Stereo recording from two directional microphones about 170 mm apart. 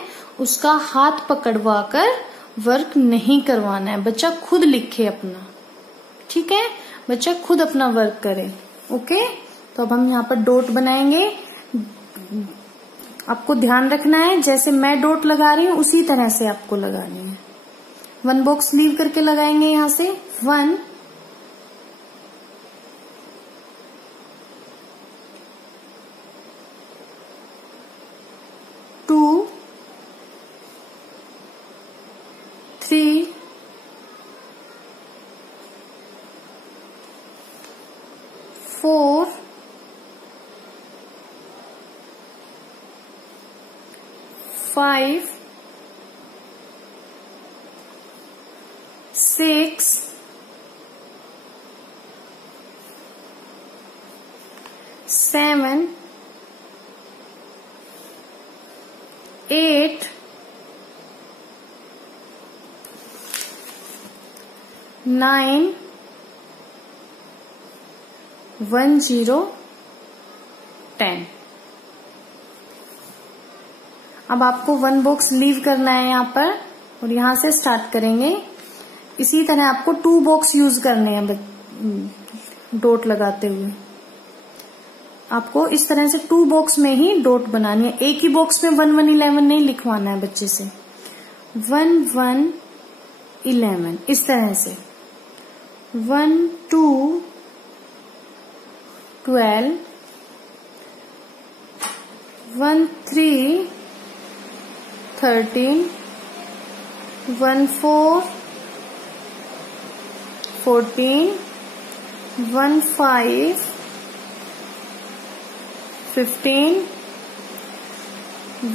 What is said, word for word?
उसका हाथ पकड़वा कर वर्क नहीं करवाना है। बच्चा खुद लिखे अपना, ठीक है, बच्चा खुद अपना वर्क करे। ओके, तो अब हम यहाँ पर डॉट बनाएंगे। आपको ध्यान रखना है जैसे मैं डॉट लगा रही हूँ उसी तरह से आपको लगानी है। वन बॉक्स लीव करके लगाएंगे यहां से one, to, three, four, five, six, seven, eight, nine, one zero, ten. अब आपको वन बॉक्स लीव करना है यहाँ पर और यहां से स्टार्ट करेंगे। इसी तरह आपको टू बॉक्स यूज करने हैं डॉट लगाते हुए। आपको इस तरह से टू बॉक्स में ही डॉट बनानी है, एक ही बॉक्स में वन वन इलेवन नहीं लिखवाना है बच्चे से। वन वन इलेवन इस तरह से, one two twelve, one three thirteen, one four fourteen, one five fifteen,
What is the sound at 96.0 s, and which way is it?
A woman's voice, 15° left (ahead or behind).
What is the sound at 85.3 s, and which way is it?
A woman's voice, 15° left (ahead or behind).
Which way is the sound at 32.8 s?
15° left (ahead or behind).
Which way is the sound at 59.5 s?
15° left (ahead or behind).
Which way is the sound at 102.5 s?
15° left (ahead or behind).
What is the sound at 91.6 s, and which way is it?
A woman's voice, 15° left (ahead or behind).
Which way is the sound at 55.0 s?
15° left (ahead or behind).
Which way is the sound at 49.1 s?
10° left (ahead or behind).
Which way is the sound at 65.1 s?
15° left (ahead or behind).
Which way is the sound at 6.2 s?
5° left (ahead or behind).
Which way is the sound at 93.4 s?
15° left (ahead or behind).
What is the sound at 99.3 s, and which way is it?
A woman's voice, 15° left (ahead or behind).